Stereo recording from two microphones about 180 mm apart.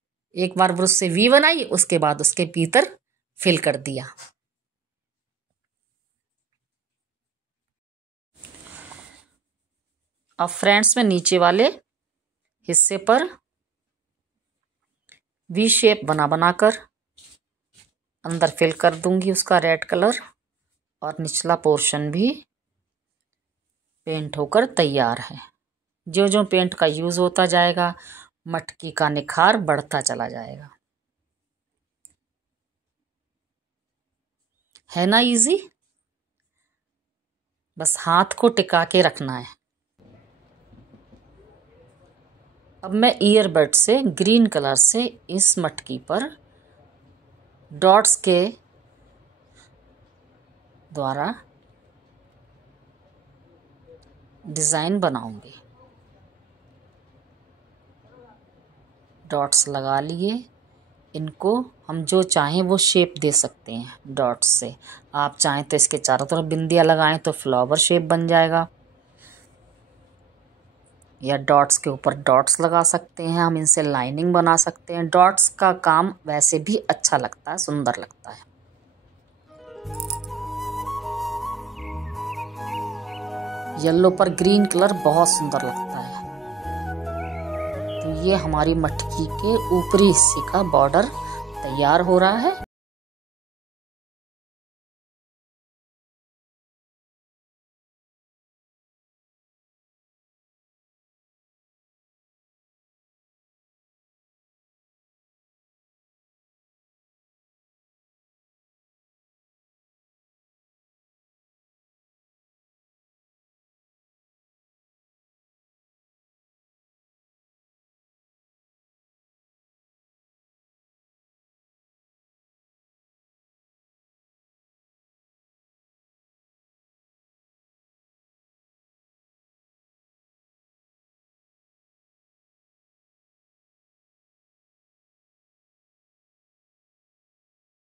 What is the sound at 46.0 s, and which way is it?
Speech, 15° right (ahead or behind).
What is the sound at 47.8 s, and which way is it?
Speech, 15° right (ahead or behind).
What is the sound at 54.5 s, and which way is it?
Speech, 15° right (ahead or behind).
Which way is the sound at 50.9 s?
15° right (ahead or behind).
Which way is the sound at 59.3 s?
15° right (ahead or behind).